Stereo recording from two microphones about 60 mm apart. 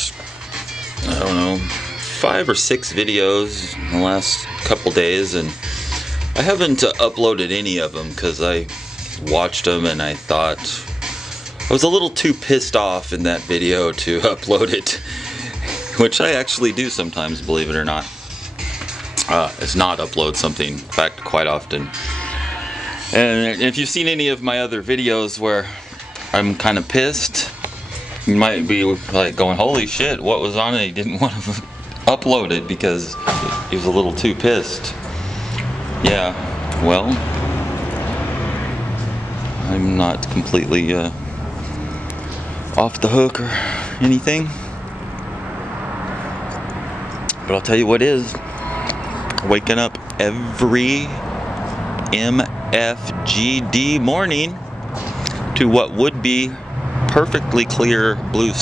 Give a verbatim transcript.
I don't know, five or six videos in the last couple days, and I haven't uh, uploaded any of them because I watched them and I thought I was a little too pissed off in that video to upload it, which I actually do sometimes, believe it or not. Uh, is not upload something, in fact, quite often. And if you've seen any of my other videos where I'm kind of pissed, you might be like going, holy shit, what was on it? He didn't want to upload it because he was a little too pissed. Yeah, well, I'm not completely uh, off the hook or anything. But I'll tell you what is, waking up every M F G D morning to what would be perfectly clear blue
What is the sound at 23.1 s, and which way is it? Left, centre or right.
Speech, centre.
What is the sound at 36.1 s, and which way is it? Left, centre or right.
Speech, centre.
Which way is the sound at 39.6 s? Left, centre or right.
Left.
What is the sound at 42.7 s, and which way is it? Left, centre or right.
Speech, centre.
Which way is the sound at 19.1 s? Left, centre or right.
Centre.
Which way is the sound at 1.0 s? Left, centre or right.
Centre.